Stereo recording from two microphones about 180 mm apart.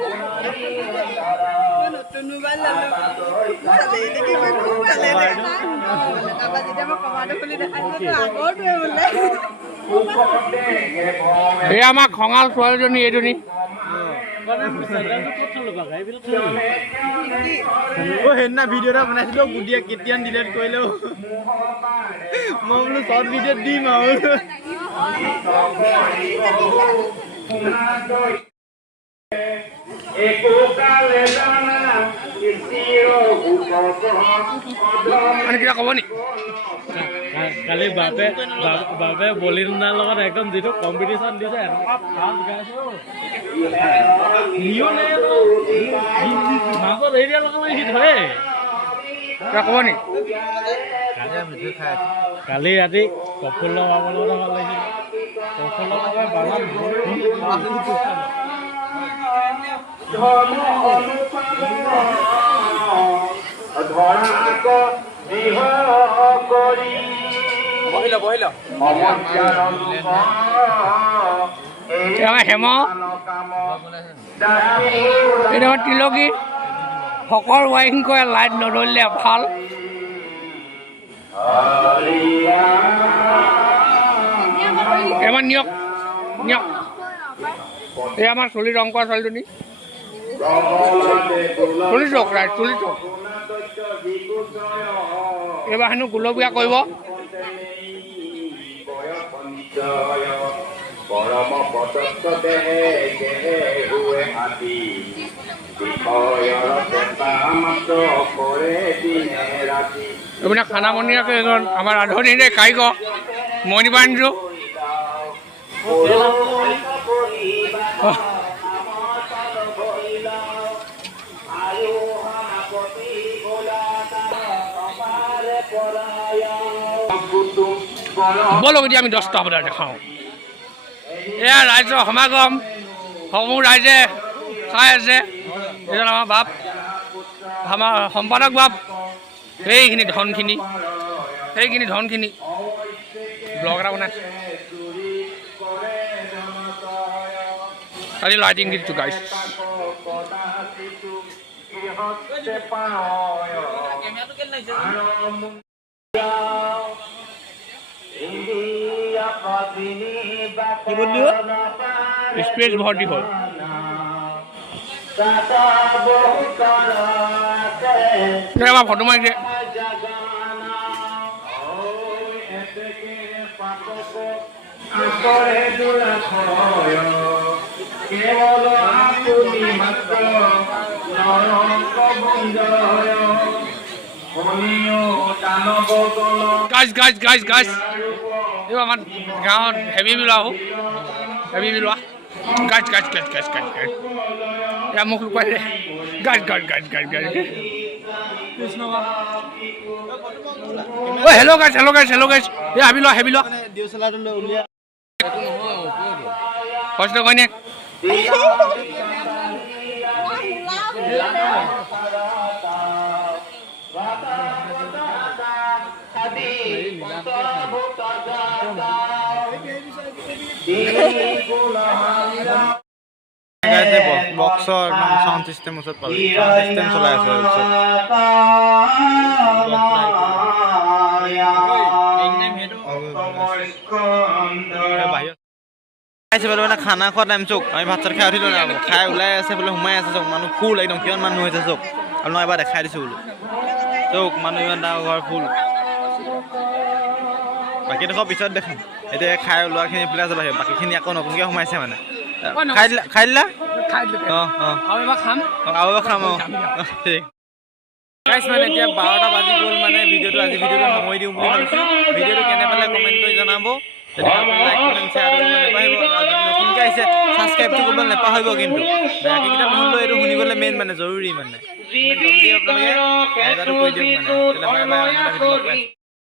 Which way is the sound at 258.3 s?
10° left (ahead or behind).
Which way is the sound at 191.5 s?
5° right (ahead or behind).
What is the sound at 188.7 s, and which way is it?
A man's voice, centre (ahead or behind).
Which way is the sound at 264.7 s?
35° left (ahead or behind).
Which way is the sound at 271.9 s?
35° left (ahead or behind).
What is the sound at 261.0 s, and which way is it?
Speech, 10° left (ahead or behind).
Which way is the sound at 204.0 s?
40° left (ahead or behind).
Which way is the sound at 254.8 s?
40° left (ahead or behind).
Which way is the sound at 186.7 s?
5° left (ahead or behind).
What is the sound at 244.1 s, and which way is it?
A man's voice, 5° left (ahead or behind).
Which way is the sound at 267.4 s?
10° right (ahead or behind).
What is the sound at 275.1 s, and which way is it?
A man's voice, 30° left (ahead or behind).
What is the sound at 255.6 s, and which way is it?
Speech, 10° left (ahead or behind).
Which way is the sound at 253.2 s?
10° left (ahead or behind).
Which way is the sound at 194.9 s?
5° right (ahead or behind).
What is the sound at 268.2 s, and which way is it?
Speech, centre (ahead or behind).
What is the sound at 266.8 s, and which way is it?
Speech, 10° left (ahead or behind).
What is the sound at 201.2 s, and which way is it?
A man's voice, 20° left (ahead or behind).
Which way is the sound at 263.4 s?
15° right (ahead or behind).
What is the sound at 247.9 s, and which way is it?
A man's voice, centre (ahead or behind).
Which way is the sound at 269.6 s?
5° left (ahead or behind).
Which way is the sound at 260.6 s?
25° left (ahead or behind).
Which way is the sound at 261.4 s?
25° left (ahead or behind).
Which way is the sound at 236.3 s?
10° left (ahead or behind).